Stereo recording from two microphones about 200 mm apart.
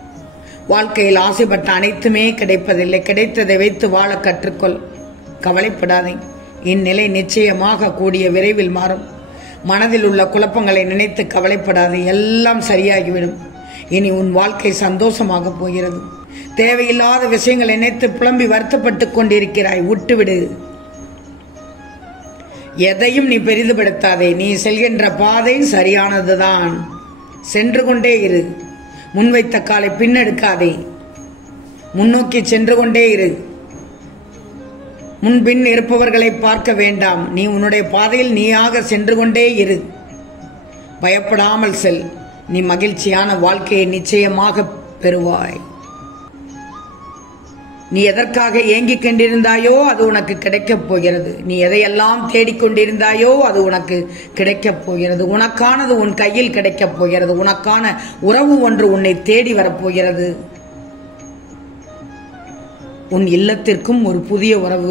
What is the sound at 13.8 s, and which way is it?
Music, 50° left (ahead or behind).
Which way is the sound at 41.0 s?
50° left (ahead or behind).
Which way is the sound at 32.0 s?
45° left (ahead or behind).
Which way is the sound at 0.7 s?
45° left (ahead or behind).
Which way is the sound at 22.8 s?
50° left (ahead or behind).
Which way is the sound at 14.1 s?
45° left (ahead or behind).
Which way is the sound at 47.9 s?
40° left (ahead or behind).